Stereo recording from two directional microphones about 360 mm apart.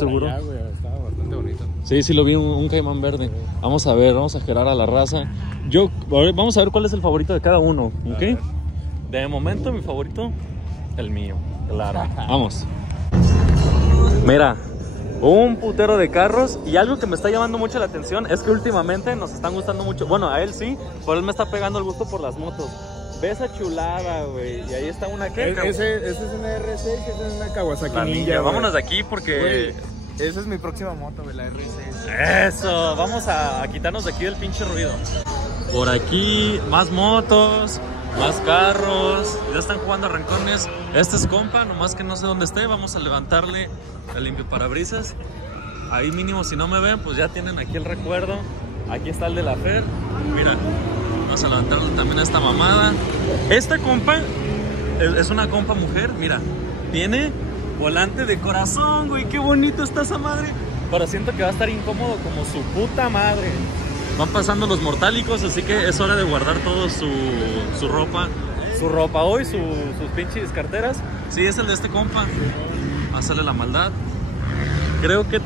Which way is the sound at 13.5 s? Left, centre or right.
Right.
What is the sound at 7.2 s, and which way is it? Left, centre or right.
Speech, left.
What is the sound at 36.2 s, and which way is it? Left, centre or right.
Speech, centre.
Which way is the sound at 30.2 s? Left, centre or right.
Centre.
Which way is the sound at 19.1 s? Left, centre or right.
Centre.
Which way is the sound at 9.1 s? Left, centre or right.
Centre.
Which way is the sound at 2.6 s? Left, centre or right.
Centre.